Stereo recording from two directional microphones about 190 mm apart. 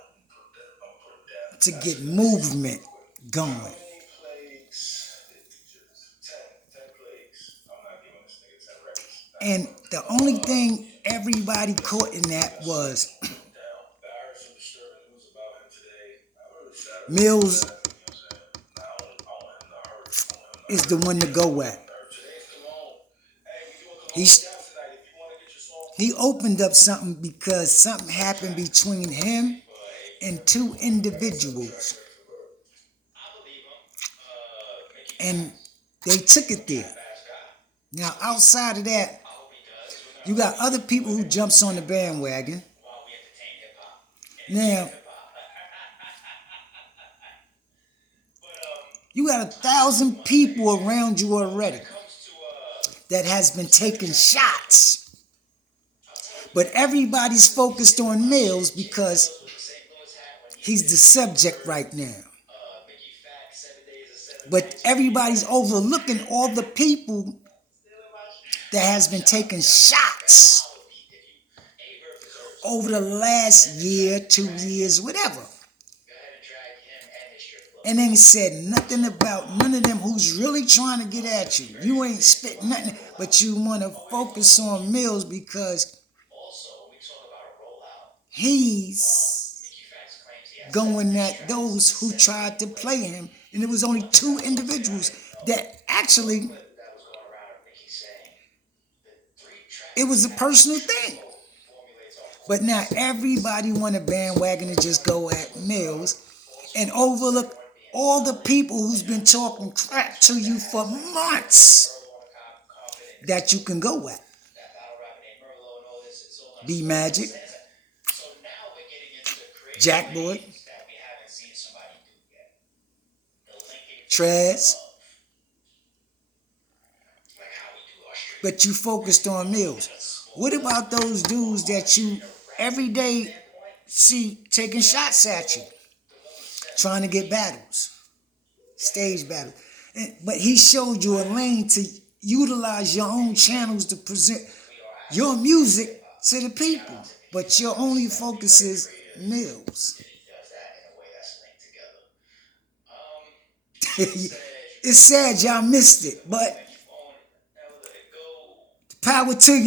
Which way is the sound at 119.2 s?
15° left (ahead or behind).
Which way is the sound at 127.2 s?
15° left (ahead or behind).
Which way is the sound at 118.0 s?
15° left (ahead or behind).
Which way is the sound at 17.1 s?
15° left (ahead or behind).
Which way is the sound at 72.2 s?
15° left (ahead or behind).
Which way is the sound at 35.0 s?
20° left (ahead or behind).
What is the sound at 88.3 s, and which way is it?
Speech, 20° left (ahead or behind).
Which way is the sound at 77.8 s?
20° left (ahead or behind).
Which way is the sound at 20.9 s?
20° left (ahead or behind).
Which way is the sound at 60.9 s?
20° left (ahead or behind).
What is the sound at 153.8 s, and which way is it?
Cough, 15° left (ahead or behind).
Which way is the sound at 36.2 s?
20° left (ahead or behind).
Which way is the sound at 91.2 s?
20° left (ahead or behind).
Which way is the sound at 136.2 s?
20° left (ahead or behind).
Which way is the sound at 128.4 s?
15° left (ahead or behind).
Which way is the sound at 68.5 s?
15° left (ahead or behind).